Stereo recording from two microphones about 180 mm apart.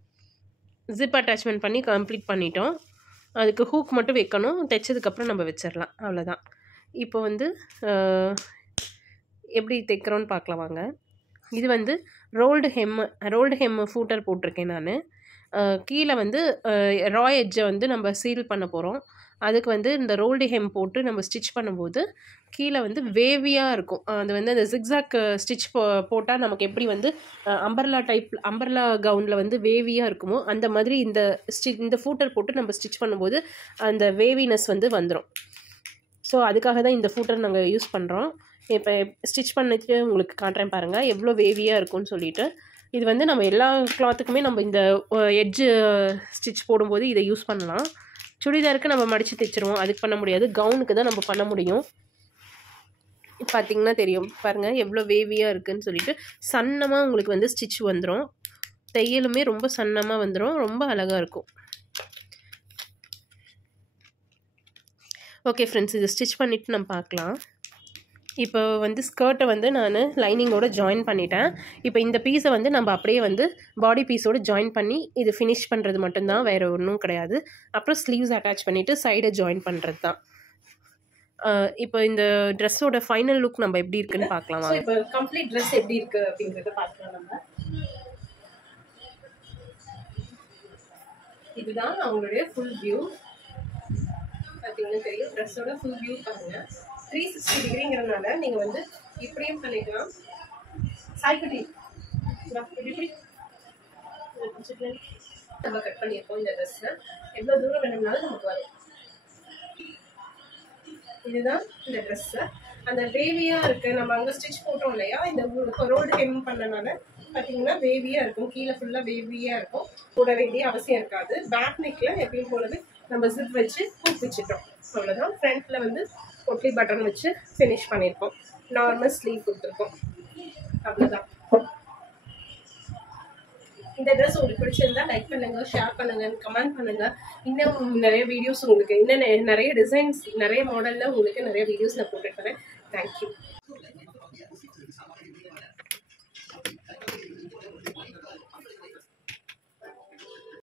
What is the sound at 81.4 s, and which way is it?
A woman's voice, 10° right (ahead or behind).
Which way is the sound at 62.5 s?
25° right (ahead or behind).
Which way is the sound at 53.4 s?
10° right (ahead or behind).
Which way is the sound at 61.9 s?
25° right (ahead or behind).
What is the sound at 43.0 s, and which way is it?
Speech, 10° right (ahead or behind).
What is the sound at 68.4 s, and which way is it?
A woman's voice, 5° right (ahead or behind).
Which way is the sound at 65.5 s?
Centre (ahead or behind).